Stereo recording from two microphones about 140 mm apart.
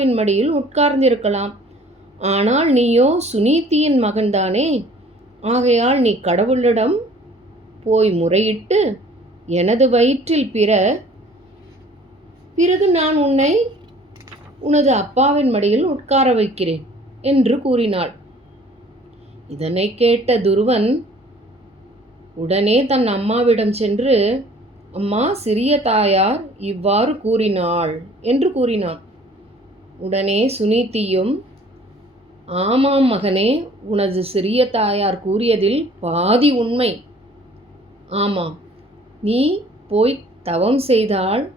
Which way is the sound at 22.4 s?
50° right (ahead or behind).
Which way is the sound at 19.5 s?
50° right (ahead or behind).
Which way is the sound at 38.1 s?
40° right (ahead or behind).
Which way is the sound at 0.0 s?
50° right (ahead or behind).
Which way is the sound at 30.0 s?
50° right (ahead or behind).